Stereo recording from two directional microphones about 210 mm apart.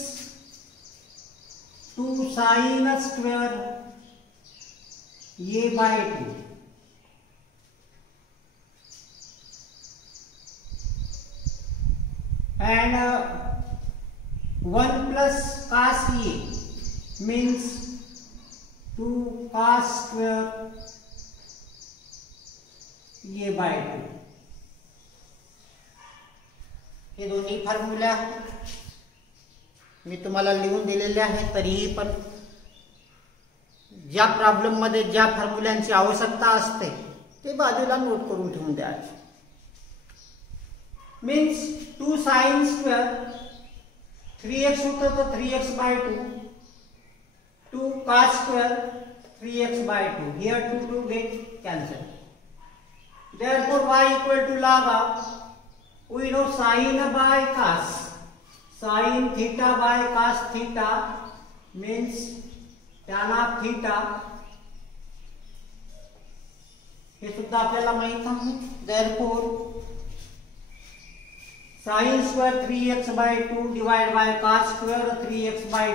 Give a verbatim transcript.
To sine square ये by two, end one plus cos ये means two cos square ये by two. हे दोन्ही फॉर्म्युला मी तुम्हाला लिहून दिलेले आहे, तरीही पण ज्या प्रॉब्लेम मध्ये ज्या फॉर्म्युलांची आवश्यकता असते ते बाजूला नोट करून ठेवून द्या। Means to sine square three x होतं तर three x by two, to cos square three x by two, here to to get cancel. Therefore y equal to log of, we know sin by cos, sin theta by cos theta means tan of theta, हे सुद्धा आपल्याला माहित आहे। Therefore sin square three x by to divided by cos square three x by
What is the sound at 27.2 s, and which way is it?
Speech, 20° left (ahead or behind).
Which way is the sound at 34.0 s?
5° right (ahead or behind).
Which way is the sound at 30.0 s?
10° right (ahead or behind).